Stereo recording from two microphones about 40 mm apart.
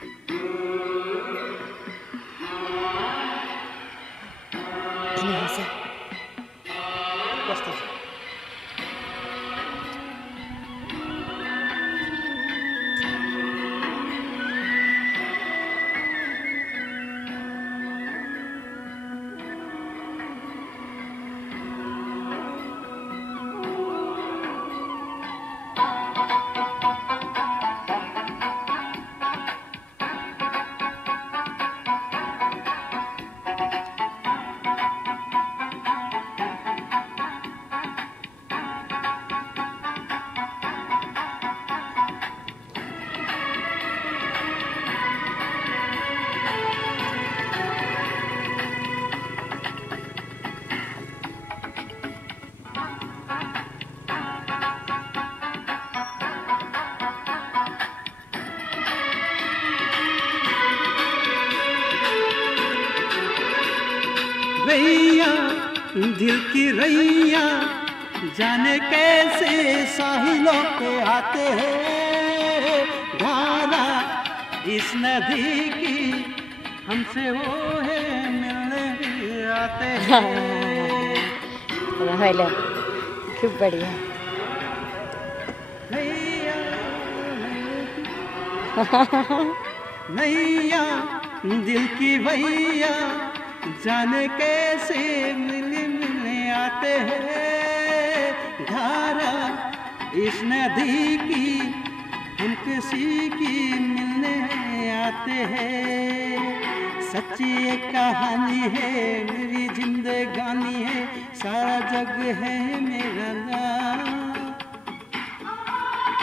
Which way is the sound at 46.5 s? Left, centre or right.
Left.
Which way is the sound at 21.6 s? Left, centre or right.
Left.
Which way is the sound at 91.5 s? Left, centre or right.
Centre.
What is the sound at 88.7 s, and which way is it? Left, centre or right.
Speech, centre.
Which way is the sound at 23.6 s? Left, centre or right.
Left.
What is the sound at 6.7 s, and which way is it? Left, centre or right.
Mantra, centre.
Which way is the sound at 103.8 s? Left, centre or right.
Centre.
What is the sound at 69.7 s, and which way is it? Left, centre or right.
Music, centre.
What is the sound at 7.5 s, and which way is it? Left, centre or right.
Music, centre.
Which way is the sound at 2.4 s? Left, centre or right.
Left.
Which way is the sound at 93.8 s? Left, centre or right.
Left.